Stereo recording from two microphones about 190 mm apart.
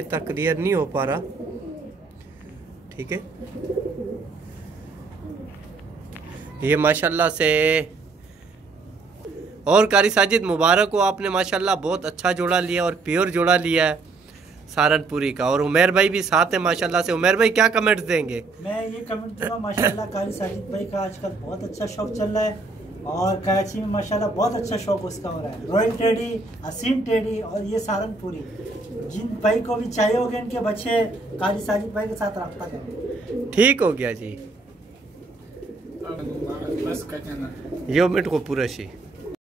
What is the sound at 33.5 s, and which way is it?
Speech, 10° right (ahead or behind).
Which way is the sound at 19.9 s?
15° right (ahead or behind).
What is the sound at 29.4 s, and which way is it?
A woman's voice, 35° left (ahead or behind).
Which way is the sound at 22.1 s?
40° left (ahead or behind).